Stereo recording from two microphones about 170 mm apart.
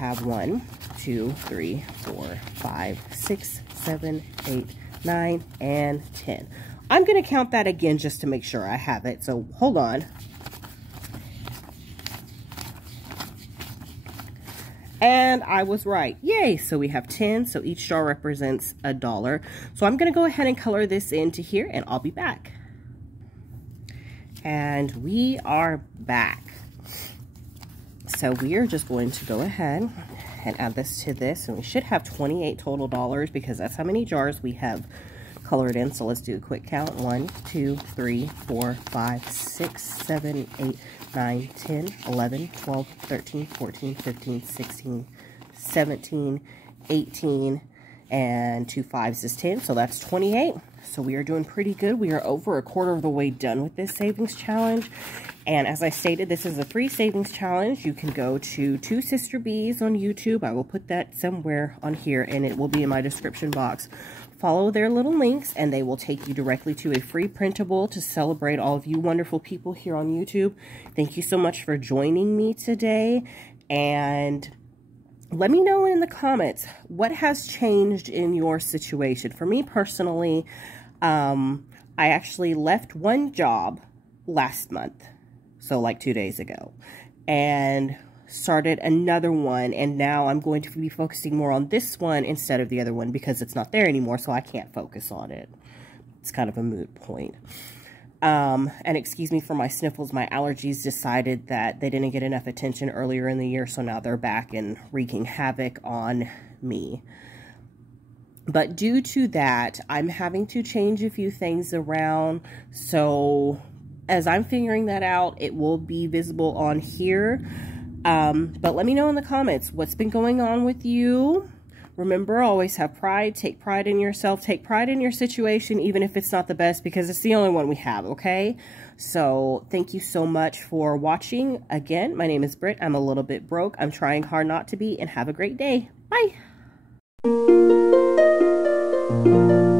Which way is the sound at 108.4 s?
15° right (ahead or behind).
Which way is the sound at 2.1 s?
30° right (ahead or behind).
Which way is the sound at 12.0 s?
30° right (ahead or behind).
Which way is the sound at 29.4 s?
20° right (ahead or behind).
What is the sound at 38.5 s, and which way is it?
Speech, 30° right (ahead or behind).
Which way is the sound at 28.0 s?
15° right (ahead or behind).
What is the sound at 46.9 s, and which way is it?
A woman's voice, 20° right (ahead or behind).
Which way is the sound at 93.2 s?
15° right (ahead or behind).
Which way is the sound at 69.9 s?
15° left (ahead or behind).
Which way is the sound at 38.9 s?
20° right (ahead or behind).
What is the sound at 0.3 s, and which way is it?
Speech, 20° right (ahead or behind).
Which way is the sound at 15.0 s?
10° right (ahead or behind).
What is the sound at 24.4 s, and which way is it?
Speech, 10° right (ahead or behind).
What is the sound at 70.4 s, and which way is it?
Speech, 5° right (ahead or behind).